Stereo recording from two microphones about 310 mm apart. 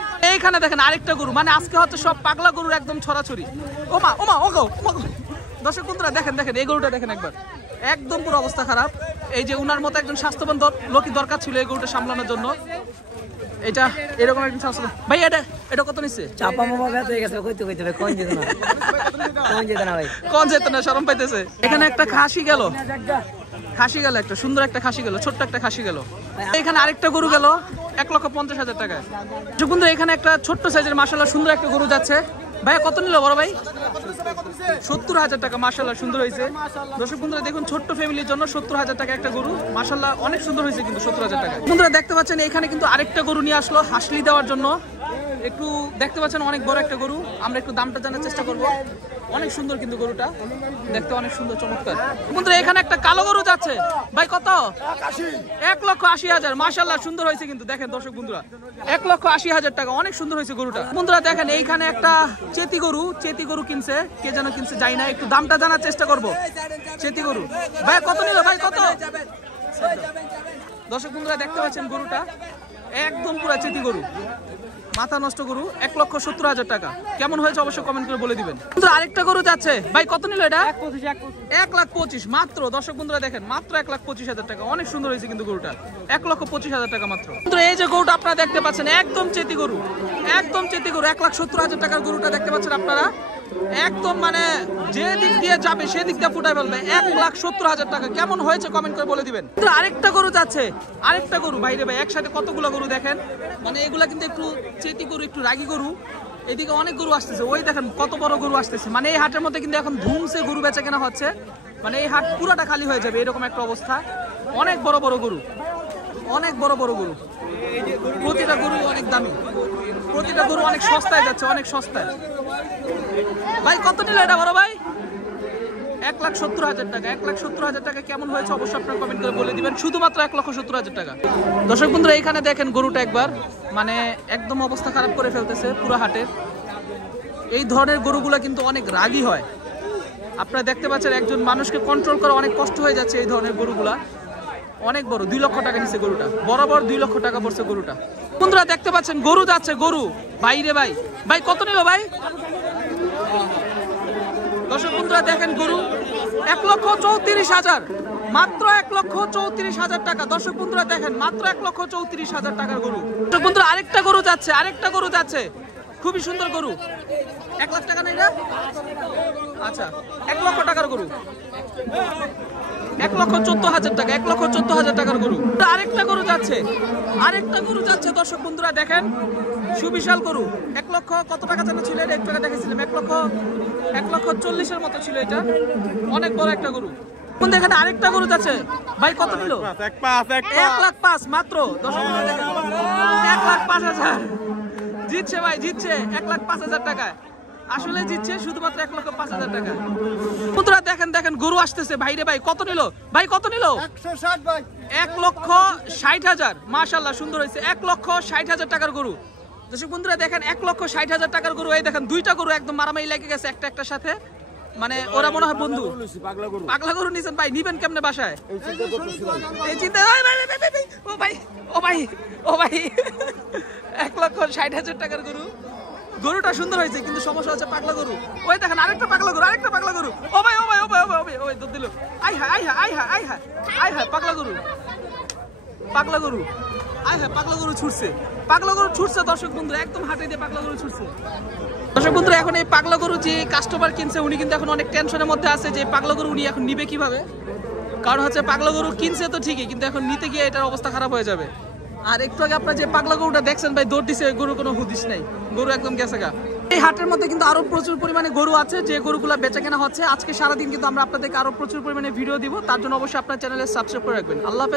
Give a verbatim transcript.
এইখানে দেখেন আরেকটা গরু, মানে আজকে হয়তো সব পাগলা গরুর একদম ছড়াছড়ি। ওমা ওমা ওগো দর্শক বন্ধুরা দেখেন দেখেন এই গরুটা দেখেন একবার, একদম পুরো অবস্থা খারাপ। এই যে উনার মতো একজন স্বাস্থ্যবান লোকই দরকার ছিল এই গরুটা সামলানোর জন্য। এটা এরকম একজন স্বাস্থ্যবান ভাই। এটা এটা কত নিচ্ছে? চাপা মামা ব্যথা হয়ে গেছে, কইতে কইতে ভাই কোন যেত না কোন যেত না ভাই কোন যেত না শরম পাইতেছে। এখানে একটা খাসি গেল, খাসি গেল একটা সুন্দর একটা খাসি গেল, ছোট্ট একটা খাসি গেল। এখানে আরেকটা গরু গেল এক লক্ষ পঞ্চাশ হাজার টাকায়। বন্ধু এখানে একটা ছোট্ট সাইজের মাশাআল্লাহ সুন্দর একটা গরু যাচ্ছে। ভাইয়া কত নিল বড় ভাই? সত্তর হাজার টাকা। মাশাআল্লাহ সুন্দর হয়েছে। দর্শক বন্ধুরা দেখুন ছোট্ট ফ্যামিলির জন্য সত্তর হাজার টাকা একটা গরু, মাশাআল্লাহ অনেক সুন্দর হয়েছে কিন্তু সত্তর হাজার টাকা। বন্ধুরা দেখতে পাচ্ছেন এখানে কিন্তু আরেকটা গরু নিয়ে আসলো হাসলি দেওয়ার জন্য। একটু দেখতে পাচ্ছেন অনেক বড় একটা গরু, আমরা একটু দামটা জানার চেষ্টা করব। অনেক সুন্দর কিন্তু গরুটা দেখতে, অনেক সুন্দর চমৎকার। বন্ধুরা এখানে একটা কালো গরু যাচ্ছে ভাই, কত? এক লক্ষ আশি হাজার। মাশাআল্লাহ সুন্দর হয়েছে কিন্তু দেখেন দর্শক বন্ধুরা, এক লক্ষ আশি হাজার টাকা, অনেক সুন্দর হয়েছে গরুটা। বন্ধুরা দেখেন এইখানে একটা চেতি গরু, চেতি গরু কিনছে, কে যেন কিনছে যাই না, একটু দামটা জানার চেষ্টা করব। চেতি গরু ভাই কত নিল ভাই? কত? দর্শক বন্ধুরা দেখতে পাচ্ছেন গরুটা একদম পুরা চেতি গরু, মাথা নষ্ট গরু, এক লক্ষ সত্তর হাজার টাকা। কেমন হয়েছে অবশ্যই কমেন্ট করে বলে দিবেন। আরেকটা গরু যাচ্ছে ভাই, কত নিল এটা? এক লাখ পঁচিশ মাত্র। দর্শক বন্ধুরা দেখেন মাত্র এক লাখ পঁচিশ হাজার টাকা, অনেক সুন্দর হয়েছে কিন্তু গরুটা, এক লক্ষ পঁচিশ হাজার টাকা মাত্র। এই যে গরুটা আপনারা দেখতে পাচ্ছেন একদম চেতি গরু, একদম চেতি গরু, এক লাখ সত্তর হাজার টাকার গরুটা দেখতে পাচ্ছেন আপনারা, একদম মানে যে দিক দিয়ে যাবে সেদিক দিয়ে ফুটাই ফেলবে, এক লাখ সত্তর হাজার টাকা। কেমন হয়েছে কমেন্ট করে বলে দিবেন। আরেকটা গরু যাচ্ছে, আরেকটা গরু বাইরে ভাই, একসাথে কতগুলো গরু দেখেন, মানে এগুলা কিন্তু একটু চেতি গরু, একটু রাগী গরু। এদিকে অনেক গরু আসতেছে, ওই দেখেন কত বড় গরু আসতেছে। মানে এই হাটের মধ্যে কিন্তু এখন ধুমসে গরু বেচা কেনা হচ্ছে, মানে এই হাট পুরাটা খালি হয়ে যাবে এরকম একটা অবস্থা। অনেক বড় বড় গরু, অনেক বড় বড় গরু, প্রতিটা গরু অনেক দামি, প্রতিটা গরু অনেক সস্তায় যাচ্ছে, অনেক সস্তায়। ভাই কত নিল এটা বড় ভাই? এক লাখ সত্তর হাজার টাকা। এক লাখ সত্তর হাজার টাকা কেমন হয়েছে অবশ্যই আপনারা কমেন্ট করে বলে দিবেন, শুধুমাত্র এক লক্ষ সত্তর হাজার টাকা। দর্শক বন্ধুরা এখানে দেখেন গরুটা একবার, মানে একদম অবস্থা খারাপ করে ফেলতেছে পুরো হাটের। এই ধরনের গরুগুলো কিন্তু অনেক রাগী হয়, আপনারা দেখতে পাচ্ছেন একজন মানুষকে কন্ট্রোল করা অনেক কষ্ট হয়ে যাচ্ছে এই ধরনের গরুগুলা। অনেক বড়, দুই লক্ষ টাকা নিচ্ছে গরুটা, বরাবর দুই লক্ষ টাকা পড়ছে গরুটা। বন্ধুরা দেখতে পাচ্ছেন গরু যাচ্ছে, গরু বাইরে ভাই, ভাই কত নিল ভাই? দর্শক বন্ধুরা দেখেন গরু এক লক্ষ চৌত্রিশ হাজার, মাত্র এক লক্ষ চৌত্রিশ হাজার টাকা। দর্শক বন্ধুরা দেখেন মাত্র এক লক্ষ চৌত্রিশ হাজার টাকার গরু। দর্শক বন্ধুরা আরেকটা গরু যাচ্ছে, আরেকটা গরু যাচ্ছে, খুবই সুন্দর গরু, এক লাখ টাকা নেই না? আচ্ছা এক লক্ষ টাকার গরু, এক লক্ষ চোদ্দ হাজার টাকা, এক লক্ষ চোদ্দ হাজার টাকার গরু। আরেকটা গরু যাচ্ছে, আরেকটা গরু যাচ্ছে দর্শক বন্ধুরা দেখেন, সুবিশাল গরু, এক লক্ষ কত টাকা যেন ছিল এটা, এক টাকা দেখেছিলাম, এক লক্ষ এক লক্ষ চল্লিশের মতো ছিল এটা, অনেক বড় একটা গরু। এখানে আরেকটা গরু যাচ্ছে ভাই, কত নিল? এক লাখ পাঁচ মাত্র। দর্শক বন্ধুরা দেখেন এক লাখ পাঁচ হাজার জিতছে ভাই, জিতছে এক লাখ পাঁচ হাজার টাকায়, আসলে জিতছে শুধুমাত্র এক লক্ষ পাঁচ হাজার টাকা। বন্ধুরা দেখেন দেখেন গরু আসতেছে ভাইরে ভাই, কত নিল ভাই? কত নিল? এক লক্ষ ষাট হাজার। মাশাআল্লাহ সুন্দর হয়েছে, এক লক্ষ ষাট হাজার টাকার গরু। দর্শক বন্ধুরা দেখেন এক লক্ষ ষাট হাজার টাকার গরু। এই দেখেন দুইটা গরু একদম মারামারি লেগে গেছে একটা একটার সাথে, মানে ওরা মনে হয় বন্ধু। পাগলা গরু নিছেন ভাই, নিবেন কেমনে বাসায়? এই চিন্তা ও ভাই ও ভাই ও ভাই এক লক্ষ ষাট হাজার টাকার গরু। গরুটা সুন্দর হয়েছে কিন্তু সমস্যা হচ্ছে পাগলা গরু। ওই দেখেন আরেকটা পাগলা গরু, আরেকটা পাগলা গরু। ও ভাই ও ভাই ও ভাই ও ভাই ও ভাই ও ভাই দুধ দিল। আই হ্যাঁ আই হ্যাঁ আই হ্যাঁ আই হ্যাঁ আই হ্যাঁ পাগলা গরু, পাগলা গরু, আই হ্যাঁ পাগলা গরু ছুটছে, পাগলা গরু ছুটছে। দর্শক বন্ধু একদম হাটে দিয়ে পাগলা গরু ছুটছে। দর্শক বন্ধুরা এখন এই পাগলা গরু যে কাস্টমার কিনছে উনি কিন্তু এখন অনেক টেনশনের মধ্যে আছে যে পাগলা গরু উনি এখন নিবে কিভাবে, কারণ হচ্ছে পাগলা গরু কিনছে তো ঠিকই কিন্তু এখন নিতে গিয়ে এটার অবস্থা খারাপ হয়ে যাবে। আর একটু আগে আপনারা যে পাগলা গরুটা দেখছেন ভাই দৌড় দিছে, গরু কোনো হুদিস নাই, গরু একদম গেছে গা। এই হাটের মধ্যে কিন্তু আরো প্রচুর পরিমাণে গরু আছে যে গরুগুলো বেচা কেনা হচ্ছে। আজকে সারাদিন কিন্তু আমরা আপনাদেরকে আরো প্রচুর পরিমাণে ভিডিও দিব, তার জন্য অবশ্যই আপনার চ্যানেলে সাবস্ক্রাইব করে রাখবেন। আল্লাহ।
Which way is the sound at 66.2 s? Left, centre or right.
Centre.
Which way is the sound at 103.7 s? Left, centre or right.
Centre.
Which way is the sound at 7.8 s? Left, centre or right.
Centre.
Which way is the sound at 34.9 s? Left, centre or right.
Centre.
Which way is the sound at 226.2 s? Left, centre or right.
Centre.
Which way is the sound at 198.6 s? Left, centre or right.
Centre.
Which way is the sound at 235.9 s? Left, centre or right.
Centre.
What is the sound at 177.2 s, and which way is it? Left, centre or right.
Speech, centre.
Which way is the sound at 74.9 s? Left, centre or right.
Centre.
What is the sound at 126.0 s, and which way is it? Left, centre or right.
A man's voice, centre.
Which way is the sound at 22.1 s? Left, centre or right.
Centre.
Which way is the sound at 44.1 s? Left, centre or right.
Centre.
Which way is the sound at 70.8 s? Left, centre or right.
Centre.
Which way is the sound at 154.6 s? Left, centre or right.
Centre.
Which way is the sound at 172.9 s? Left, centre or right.
Centre.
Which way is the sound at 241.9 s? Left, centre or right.
Centre.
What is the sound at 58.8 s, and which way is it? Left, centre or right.
Speech, centre.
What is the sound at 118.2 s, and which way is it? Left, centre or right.
A man's voice, centre.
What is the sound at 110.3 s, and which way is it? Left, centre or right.
A man's voice, centre.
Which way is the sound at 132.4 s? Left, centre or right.
Centre.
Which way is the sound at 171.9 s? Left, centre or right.
Centre.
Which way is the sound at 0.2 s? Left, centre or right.
Centre.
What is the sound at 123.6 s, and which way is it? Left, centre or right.
A man's voice, centre.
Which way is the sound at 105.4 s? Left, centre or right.
Centre.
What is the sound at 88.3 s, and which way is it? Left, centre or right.
Speech, centre.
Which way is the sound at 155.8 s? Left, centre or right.
Left.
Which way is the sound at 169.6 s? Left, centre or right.
Centre.